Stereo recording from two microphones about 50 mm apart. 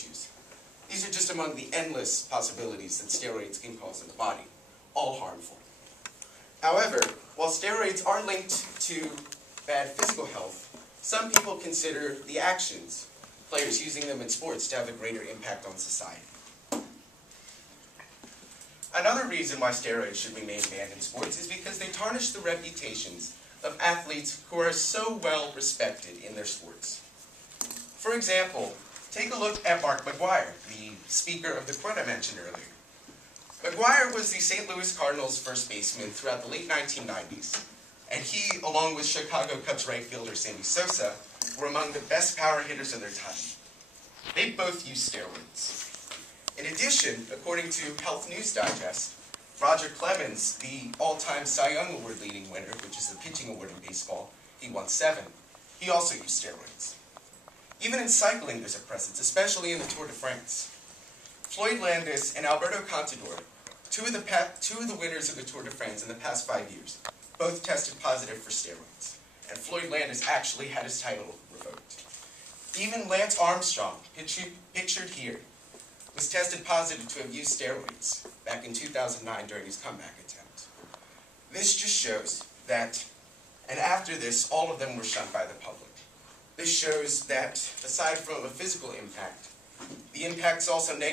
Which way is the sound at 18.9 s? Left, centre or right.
Centre.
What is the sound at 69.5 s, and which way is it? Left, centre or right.
Speech, centre.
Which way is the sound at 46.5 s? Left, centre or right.
Centre.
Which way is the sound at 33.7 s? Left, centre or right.
Centre.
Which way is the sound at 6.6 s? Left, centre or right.
Centre.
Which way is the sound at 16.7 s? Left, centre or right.
Centre.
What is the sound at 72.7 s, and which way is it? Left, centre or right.
Speech, centre.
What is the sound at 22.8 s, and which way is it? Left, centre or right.
A man's voice, centre.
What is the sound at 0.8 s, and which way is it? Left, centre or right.
Speech, centre.